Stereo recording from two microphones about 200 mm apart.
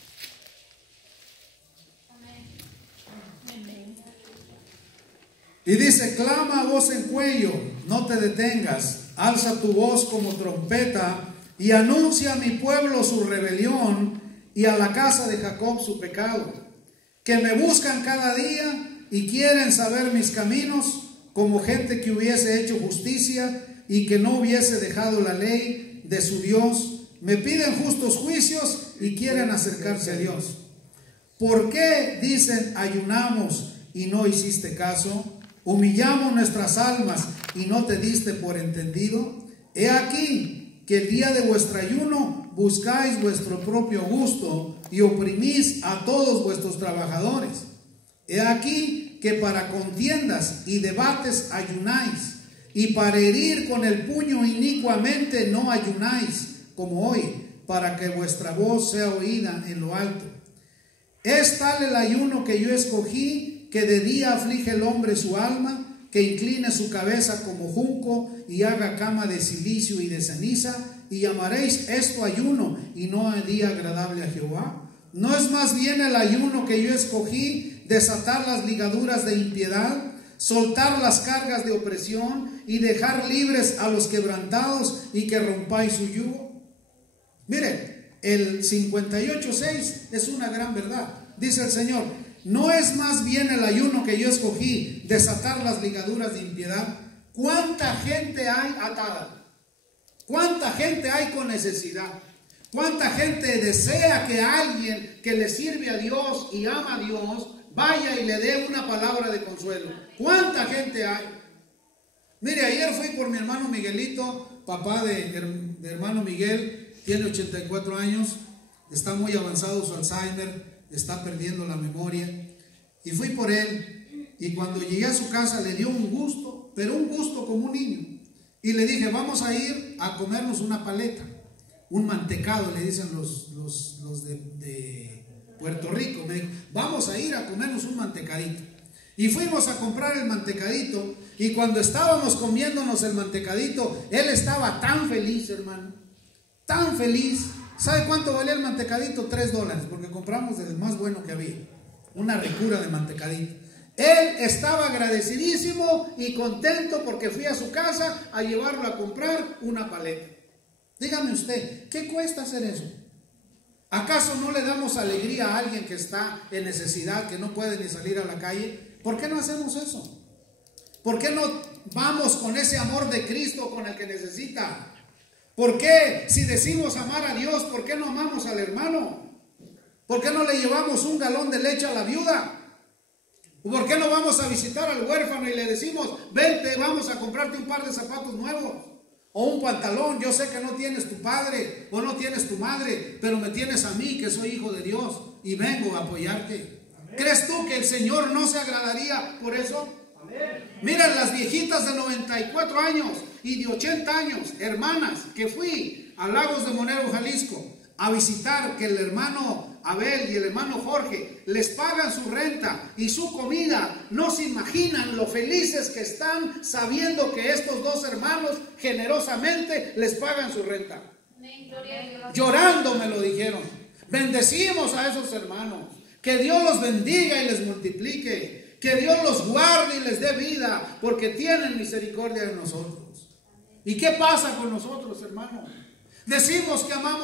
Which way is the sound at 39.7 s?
50° left (ahead or behind).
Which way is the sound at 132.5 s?
50° left (ahead or behind).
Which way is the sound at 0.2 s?
55° right (ahead or behind).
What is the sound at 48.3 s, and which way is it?
A man's voice, 50° left (ahead or behind).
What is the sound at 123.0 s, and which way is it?
A man's voice, 50° left (ahead or behind).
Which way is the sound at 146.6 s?
50° left (ahead or behind).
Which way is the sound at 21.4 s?
50° left (ahead or behind).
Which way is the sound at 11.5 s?
50° left (ahead or behind).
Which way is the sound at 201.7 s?
50° left (ahead or behind).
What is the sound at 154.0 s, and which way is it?
A man's voice, 50° left (ahead or behind).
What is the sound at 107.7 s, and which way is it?
A man's voice, 50° left (ahead or behind).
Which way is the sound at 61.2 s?
50° left (ahead or behind).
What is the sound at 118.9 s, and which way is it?
A man's voice, 50° left (ahead or behind).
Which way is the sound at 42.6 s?
50° left (ahead or behind).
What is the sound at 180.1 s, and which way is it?
A man's voice, 50° left (ahead or behind).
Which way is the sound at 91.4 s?
50° left (ahead or behind).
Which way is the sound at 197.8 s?
50° left (ahead or behind).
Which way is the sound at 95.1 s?
50° left (ahead or behind).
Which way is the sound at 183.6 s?
50° left (ahead or behind).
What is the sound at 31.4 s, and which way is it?
Speech, 50° left (ahead or behind).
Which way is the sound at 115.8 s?
50° left (ahead or behind).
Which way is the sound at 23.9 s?
50° left (ahead or behind).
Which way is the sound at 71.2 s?
50° left (ahead or behind).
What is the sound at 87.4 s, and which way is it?
A man's voice, 50° left (ahead or behind).